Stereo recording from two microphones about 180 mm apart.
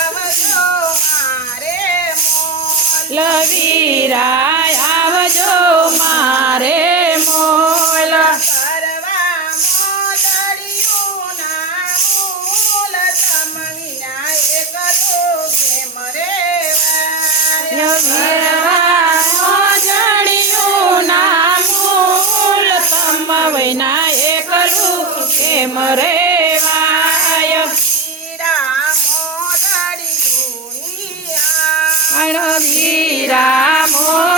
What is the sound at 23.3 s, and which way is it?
Music, 15° right (ahead or behind).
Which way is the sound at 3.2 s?
10° right (ahead or behind).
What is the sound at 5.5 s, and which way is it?
Music, 10° right (ahead or behind).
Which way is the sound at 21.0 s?
20° right (ahead or behind).